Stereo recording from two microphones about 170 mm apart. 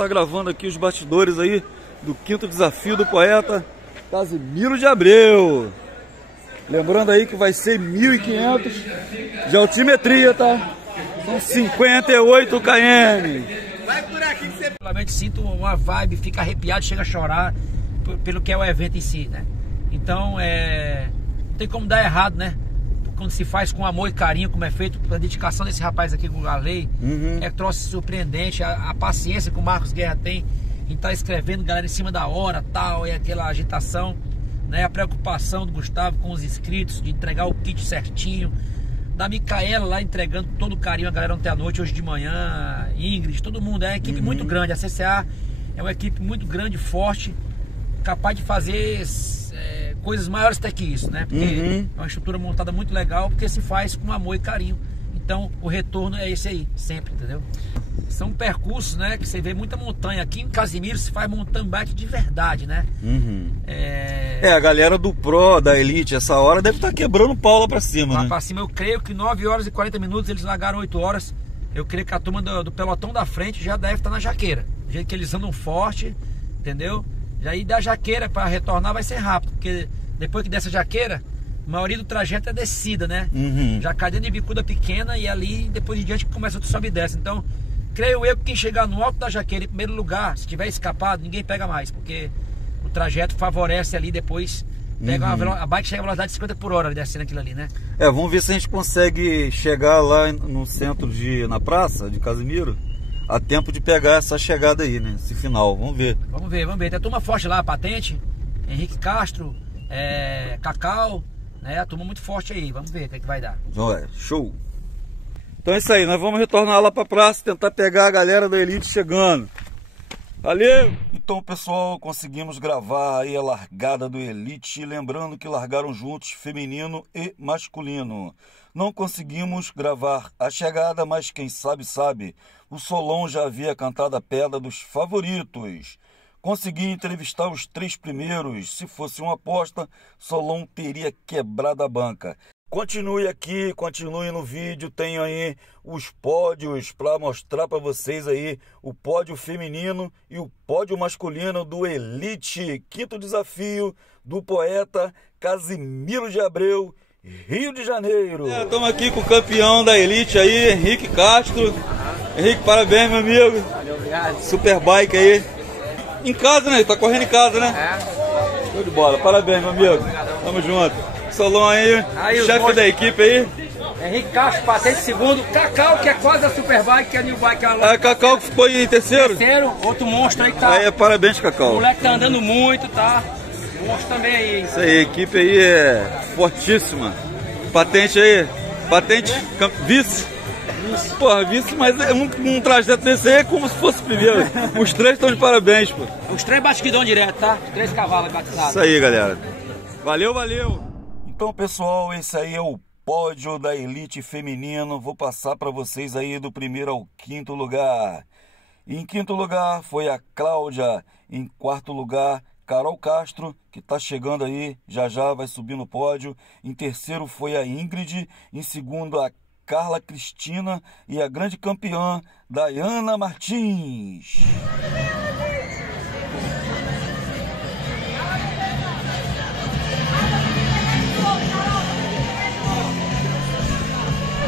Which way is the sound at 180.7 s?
Centre (ahead or behind).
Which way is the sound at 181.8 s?
35° left (ahead or behind).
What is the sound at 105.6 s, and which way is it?
Speech, 30° left (ahead or behind).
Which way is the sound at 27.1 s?
10° left (ahead or behind).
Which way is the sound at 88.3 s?
Centre (ahead or behind).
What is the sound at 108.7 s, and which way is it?
Speech, centre (ahead or behind).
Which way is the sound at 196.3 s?
45° left (ahead or behind).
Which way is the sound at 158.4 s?
Centre (ahead or behind).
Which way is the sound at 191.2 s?
5° left (ahead or behind).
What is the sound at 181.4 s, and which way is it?
A man's voice, 15° right (ahead or behind).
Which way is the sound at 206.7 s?
5° right (ahead or behind).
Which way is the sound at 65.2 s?
10° left (ahead or behind).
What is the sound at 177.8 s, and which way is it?
A man's voice, centre (ahead or behind).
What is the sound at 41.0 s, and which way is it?
Speech, centre (ahead or behind).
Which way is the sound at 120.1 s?
Centre (ahead or behind).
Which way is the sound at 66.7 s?
30° left (ahead or behind).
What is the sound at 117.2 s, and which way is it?
Speech, 5° right (ahead or behind).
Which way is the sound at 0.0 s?
5° right (ahead or behind).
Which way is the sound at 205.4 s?
Centre (ahead or behind).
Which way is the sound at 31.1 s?
Centre (ahead or behind).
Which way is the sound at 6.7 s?
20° right (ahead or behind).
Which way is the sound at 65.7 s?
30° left (ahead or behind).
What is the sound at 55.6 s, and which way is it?
Speech, 10° right (ahead or behind).